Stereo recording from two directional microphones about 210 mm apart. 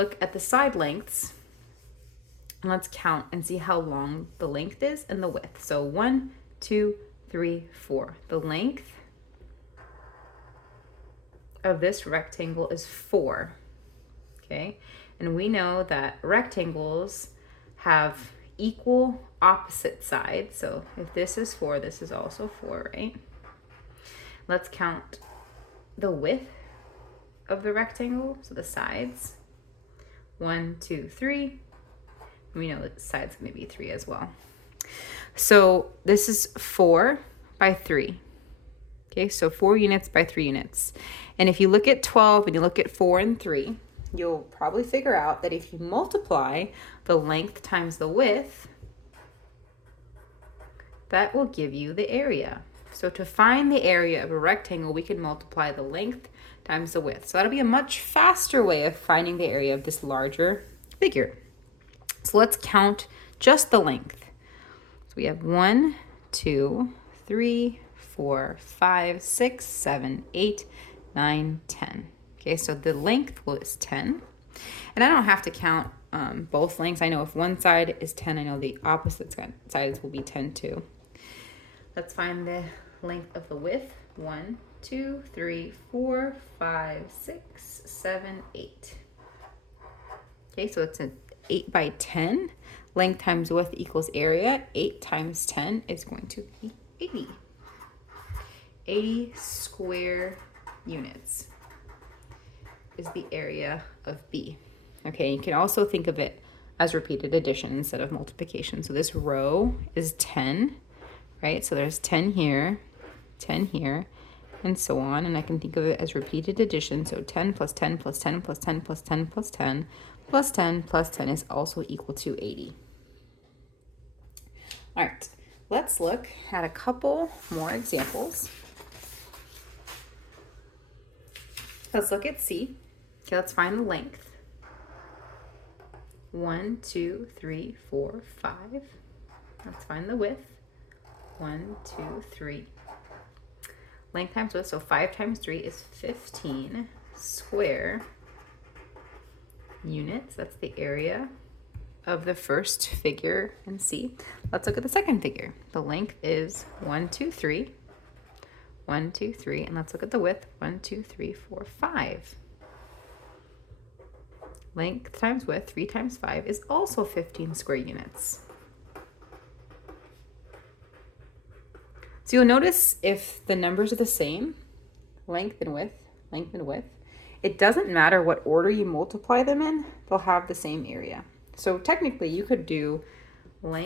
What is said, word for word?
Look at the side lengths and let's count and see how long the length is and the width. So one, two, three, four. The length of this rectangle is four, okay? And we know that rectangles have equal opposite sides. So if this is four, this is also four, right? Let's count the width of the rectangle, so the sides. One, two, three. We know that the side's gonna be three as well. So this is four by three. Okay, so four units by three units. And if you look at twelve and you look at four and three, you'll probably figure out that if you multiply the length times the width, that will give you the area. So to find the area of a rectangle, we can multiply the length times the width. So that'll be a much faster way of finding the area of this larger figure. So let's count just the length. So we have one, two, three, four, five, six, seven, eight, nine, ten. Okay, so the length was ten. And I don't have to count um, both lengths. I know if one side is ten, I know the opposite sides will be ten too. Let's find the length of the width. One, two, three, four, five, six, seven, eight. Okay, so it's an eight by ten. Length times width equals area. eight times ten is going to be eighty. eighty square units is the area of B. Okay, you can also think of it as repeated addition instead of multiplication. So this row is ten, right? So there's ten here, ten here, and so on. And I can think of it as repeated addition. So ten plus ten plus ten plus ten plus ten plus ten plus ten plus ten is also equal to eighty. All right, let's look at a couple more examples. Let's look at C. Okay, let's find the length. One, two, three, four, five. Let's find the width. One, two, three. Length times width, so five times three is fifteen square units. That's the area of the first figure in C. Let's look at the second figure. The length is one, two, three. One, two, three, and let's look at the width. One, two, three, four, five. Length times width, three times five, is also fifteen square units. So you'll notice if the numbers are the same, length and width, length and width, it doesn't matter what order you multiply them in, they'll have the same area. So technically you could do length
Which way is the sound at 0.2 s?
65° left (ahead or behind).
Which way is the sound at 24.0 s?
55° left (ahead or behind).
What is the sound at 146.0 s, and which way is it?
Speech, 70° left (ahead or behind).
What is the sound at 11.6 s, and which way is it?
Speech, 60° left (ahead or behind).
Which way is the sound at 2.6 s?
65° left (ahead or behind).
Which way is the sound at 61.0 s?
40° left (ahead or behind).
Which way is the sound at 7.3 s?
60° left (ahead or behind).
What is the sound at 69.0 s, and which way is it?
Speech, 35° left (ahead or behind).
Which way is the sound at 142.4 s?
70° left (ahead or behind).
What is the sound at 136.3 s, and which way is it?
Speech, 65° left (ahead or behind).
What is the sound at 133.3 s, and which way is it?
Speech, 60° left (ahead or behind).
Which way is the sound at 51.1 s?
60° left (ahead or behind).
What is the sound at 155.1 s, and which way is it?
Speech, 40° left (ahead or behind).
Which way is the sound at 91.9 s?
35° left (ahead or behind).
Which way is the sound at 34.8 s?
55° left (ahead or behind).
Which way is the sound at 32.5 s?
60° left (ahead or behind).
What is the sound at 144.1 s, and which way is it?
Speech, 55° left (ahead or behind).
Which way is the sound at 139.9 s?
65° left (ahead or behind).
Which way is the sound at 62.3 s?
45° left (ahead or behind).